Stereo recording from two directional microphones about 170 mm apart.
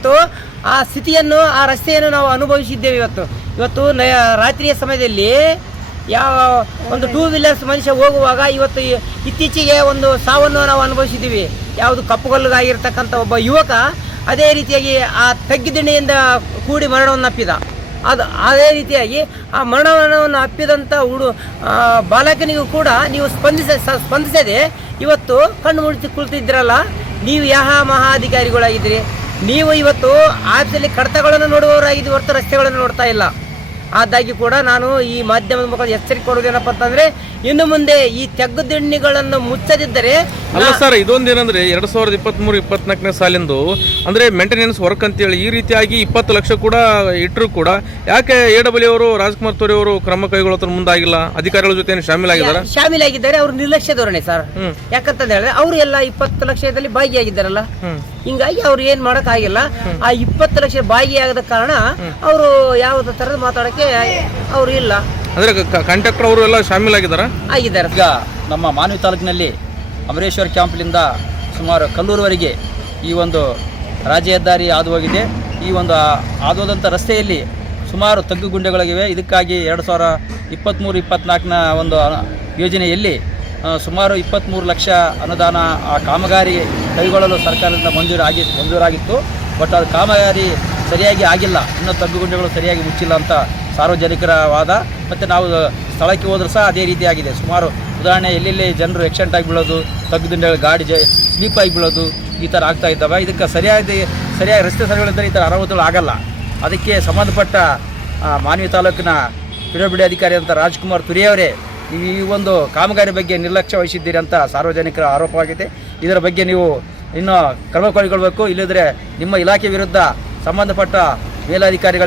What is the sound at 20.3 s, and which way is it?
Speech, 10° right (ahead or behind).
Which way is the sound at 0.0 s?
10° right (ahead or behind).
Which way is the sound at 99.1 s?
5° right (ahead or behind).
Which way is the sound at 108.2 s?
25° right (ahead or behind).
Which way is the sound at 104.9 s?
5° right (ahead or behind).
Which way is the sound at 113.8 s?
25° right (ahead or behind).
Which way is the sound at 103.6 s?
30° right (ahead or behind).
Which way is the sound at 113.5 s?
5° right (ahead or behind).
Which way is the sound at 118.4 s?
30° right (ahead or behind).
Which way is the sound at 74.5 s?
35° right (ahead or behind).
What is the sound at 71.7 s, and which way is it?
Speech, 5° right (ahead or behind).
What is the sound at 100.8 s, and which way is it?
Speech, 30° right (ahead or behind).